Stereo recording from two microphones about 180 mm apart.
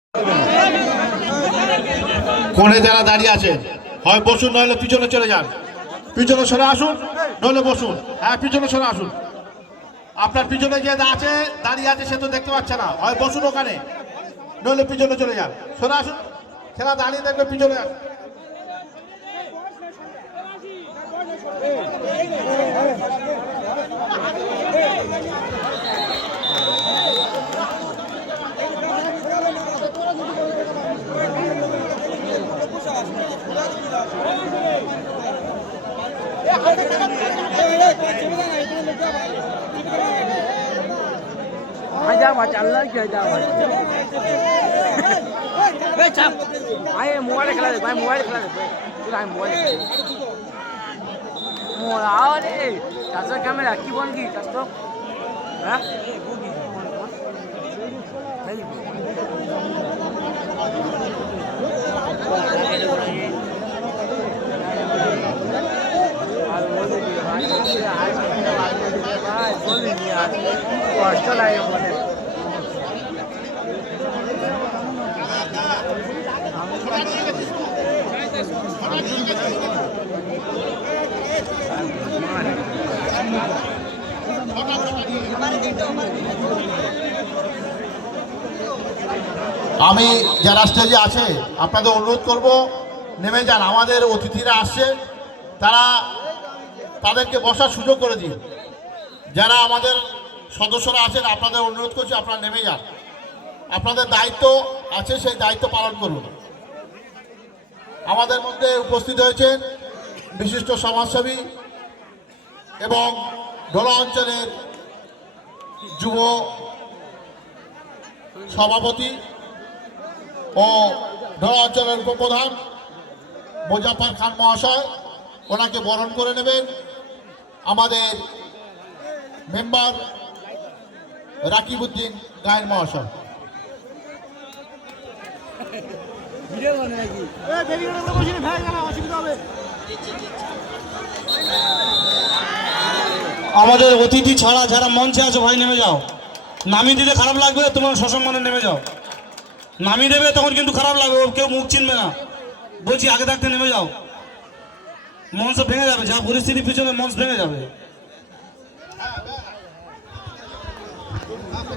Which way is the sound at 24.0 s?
30° left (ahead or behind).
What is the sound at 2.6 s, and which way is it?
A man's voice, 70° right (ahead or behind).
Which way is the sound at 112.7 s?
20° left (ahead or behind).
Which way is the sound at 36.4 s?
30° left (ahead or behind).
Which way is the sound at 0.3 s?
50° right (ahead or behind).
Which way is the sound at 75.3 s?
50° right (ahead or behind).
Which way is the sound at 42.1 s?
15° left (ahead or behind).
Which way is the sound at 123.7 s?
25° left (ahead or behind).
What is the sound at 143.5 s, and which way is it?
A man's voice, 25° left (ahead or behind).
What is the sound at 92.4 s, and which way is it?
A man's voice, 20° left (ahead or behind).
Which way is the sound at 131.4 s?
30° left (ahead or behind).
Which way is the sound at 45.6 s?
45° left (ahead or behind).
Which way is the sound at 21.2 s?
45° left (ahead or behind).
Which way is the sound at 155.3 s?
15° left (ahead or behind).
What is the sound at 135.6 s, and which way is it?
A man's voice, 50° right (ahead or behind).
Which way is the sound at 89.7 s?
20° left (ahead or behind).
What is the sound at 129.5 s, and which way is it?
A man's voice, 30° left (ahead or behind).